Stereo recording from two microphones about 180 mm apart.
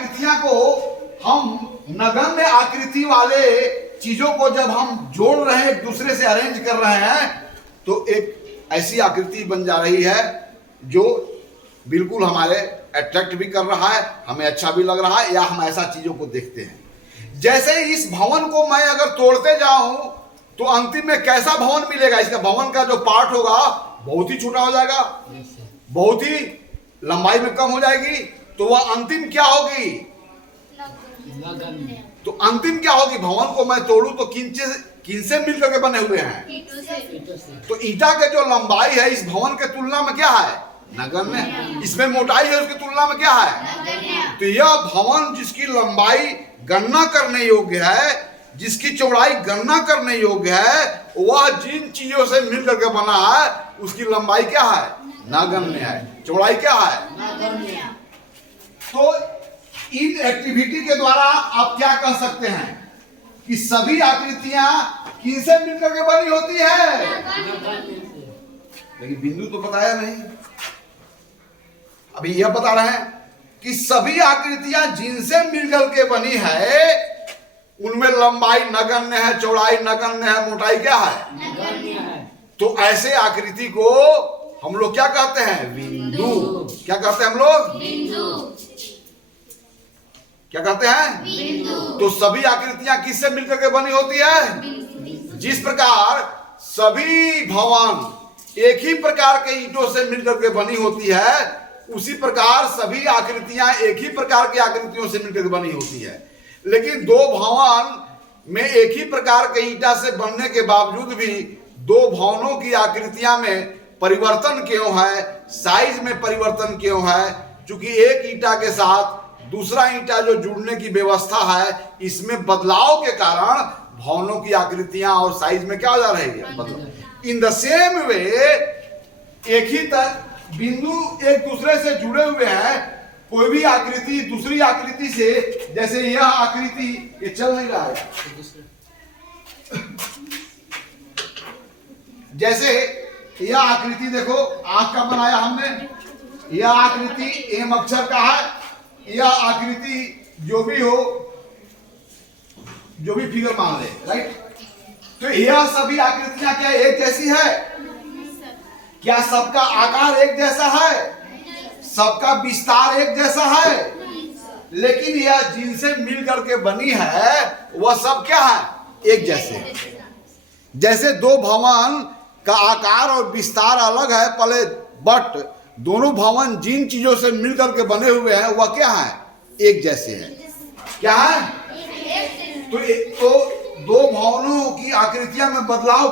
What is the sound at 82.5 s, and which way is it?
A man's voice, 5° right (ahead or behind).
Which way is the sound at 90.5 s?
5° right (ahead or behind).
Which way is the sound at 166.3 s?
5° left (ahead or behind).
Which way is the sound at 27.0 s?
10° right (ahead or behind).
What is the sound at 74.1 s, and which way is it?
A man's voice, centre (ahead or behind).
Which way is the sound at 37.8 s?
10° right (ahead or behind).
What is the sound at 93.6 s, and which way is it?
A man's voice, 5° right (ahead or behind).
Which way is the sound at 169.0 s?
10° right (ahead or behind).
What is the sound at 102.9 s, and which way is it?
A man's voice, 5° right (ahead or behind).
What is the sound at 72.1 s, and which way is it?
A man's voice, centre (ahead or behind).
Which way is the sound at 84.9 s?
5° right (ahead or behind).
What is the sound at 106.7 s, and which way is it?
A man's voice, 5° right (ahead or behind).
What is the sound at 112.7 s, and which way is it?
A man's voice, 5° right (ahead or behind).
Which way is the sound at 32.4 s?
10° right (ahead or behind).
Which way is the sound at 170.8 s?
15° right (ahead or behind).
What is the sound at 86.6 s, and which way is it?
A man's voice, 5° right (ahead or behind).